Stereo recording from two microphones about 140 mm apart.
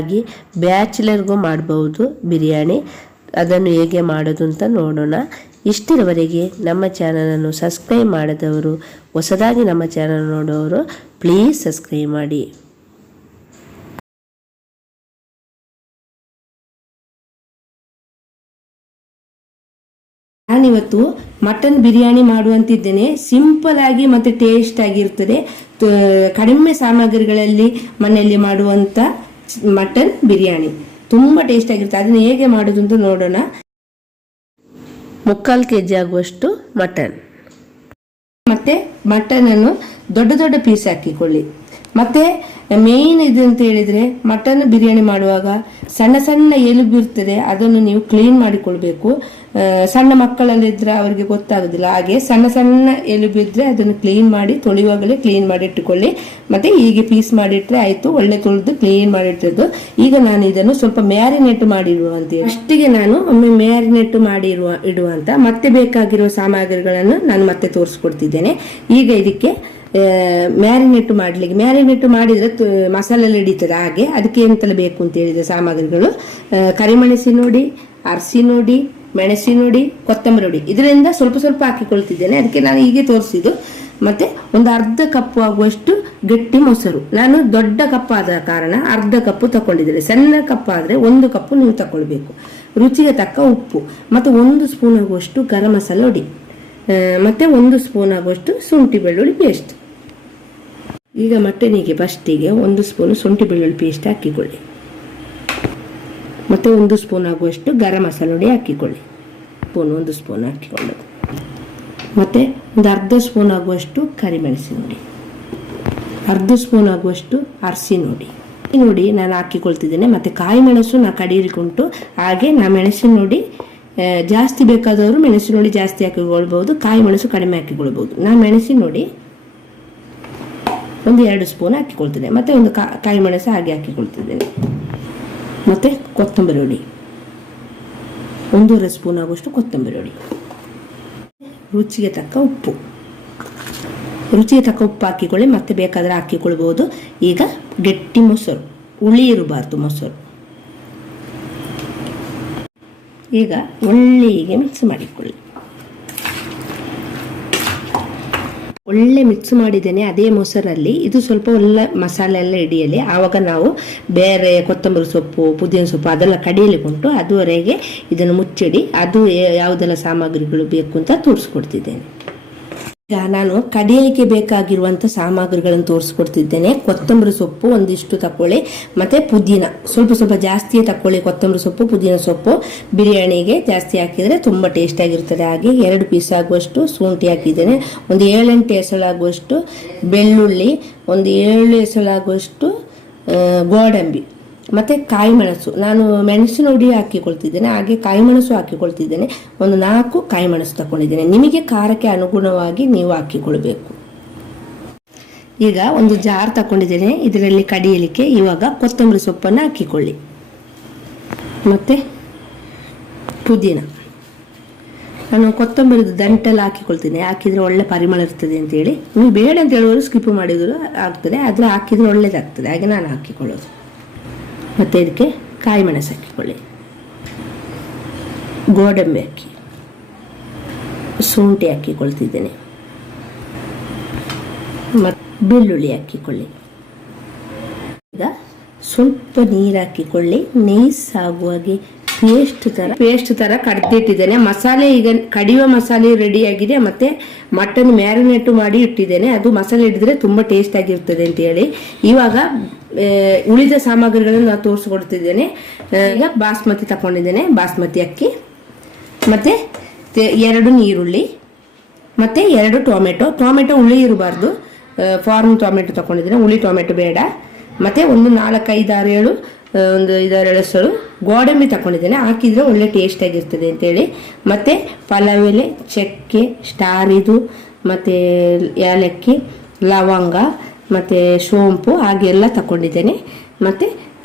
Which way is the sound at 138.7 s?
60° left (ahead or behind).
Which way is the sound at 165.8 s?
45° left (ahead or behind).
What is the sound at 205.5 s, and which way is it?
A woman's voice, 60° left (ahead or behind).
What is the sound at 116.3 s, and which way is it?
A woman's voice, 50° left (ahead or behind).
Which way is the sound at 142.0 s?
60° left (ahead or behind).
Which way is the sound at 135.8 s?
60° left (ahead or behind).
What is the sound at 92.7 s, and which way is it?
A woman's voice, 40° left (ahead or behind).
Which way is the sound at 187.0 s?
50° left (ahead or behind).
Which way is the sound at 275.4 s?
35° left (ahead or behind).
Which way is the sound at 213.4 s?
50° left (ahead or behind).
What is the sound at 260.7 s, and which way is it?
Speech, 50° left (ahead or behind).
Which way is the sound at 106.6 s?
45° left (ahead or behind).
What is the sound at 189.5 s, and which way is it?
A woman's voice, 45° left (ahead or behind).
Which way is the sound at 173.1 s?
45° left (ahead or behind).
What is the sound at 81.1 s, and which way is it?
Speech, 40° left (ahead or behind).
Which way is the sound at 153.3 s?
60° left (ahead or behind).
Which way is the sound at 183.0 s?
50° left (ahead or behind).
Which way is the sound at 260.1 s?
65° left (ahead or behind).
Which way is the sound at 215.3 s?
50° left (ahead or behind).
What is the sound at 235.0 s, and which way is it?
Speech, 40° left (ahead or behind).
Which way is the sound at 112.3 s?
55° left (ahead or behind).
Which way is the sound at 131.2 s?
60° left (ahead or behind).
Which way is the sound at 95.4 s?
40° left (ahead or behind).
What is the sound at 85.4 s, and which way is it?
Speech, 35° left (ahead or behind).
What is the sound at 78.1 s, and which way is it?
A woman's voice, 50° left (ahead or behind).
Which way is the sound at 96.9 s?
40° left (ahead or behind).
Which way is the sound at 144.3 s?
55° left (ahead or behind).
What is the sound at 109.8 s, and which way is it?
A woman's voice, 45° left (ahead or behind).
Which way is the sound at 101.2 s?
55° left (ahead or behind).